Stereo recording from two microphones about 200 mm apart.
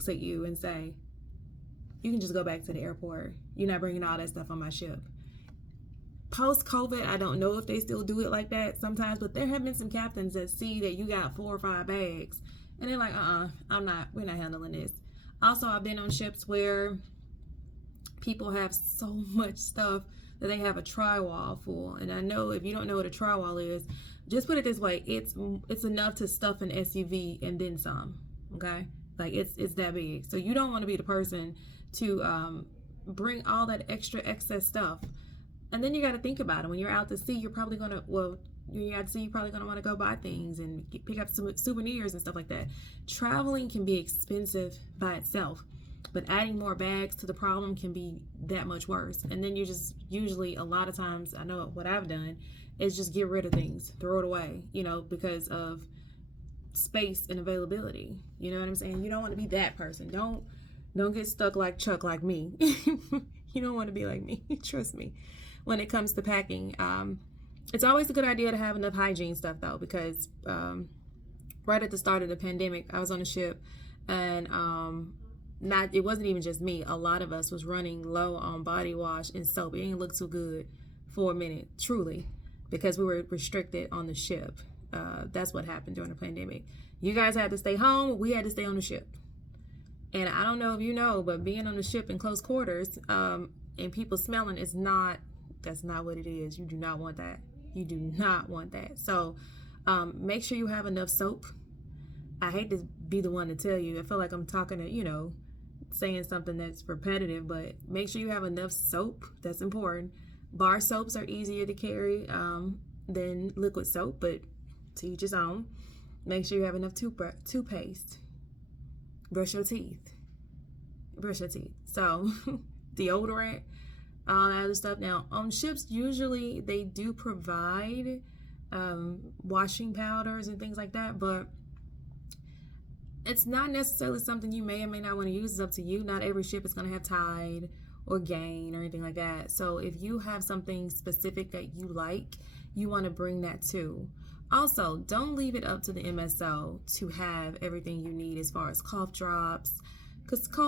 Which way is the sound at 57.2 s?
20° left (ahead or behind).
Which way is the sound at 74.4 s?
25° left (ahead or behind).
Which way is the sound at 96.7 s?
20° left (ahead or behind).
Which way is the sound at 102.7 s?
20° left (ahead or behind).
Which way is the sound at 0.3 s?
20° left (ahead or behind).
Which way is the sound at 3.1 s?
25° left (ahead or behind).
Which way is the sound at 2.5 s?
45° left (ahead or behind).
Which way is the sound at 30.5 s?
20° left (ahead or behind).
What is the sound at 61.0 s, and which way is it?
Speech, 20° left (ahead or behind).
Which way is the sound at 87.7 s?
20° left (ahead or behind).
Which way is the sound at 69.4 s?
20° left (ahead or behind).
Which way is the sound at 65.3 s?
25° left (ahead or behind).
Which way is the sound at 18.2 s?
20° left (ahead or behind).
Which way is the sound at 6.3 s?
20° left (ahead or behind).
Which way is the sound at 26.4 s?
25° left (ahead or behind).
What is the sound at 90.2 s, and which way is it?
Speech, 20° left (ahead or behind).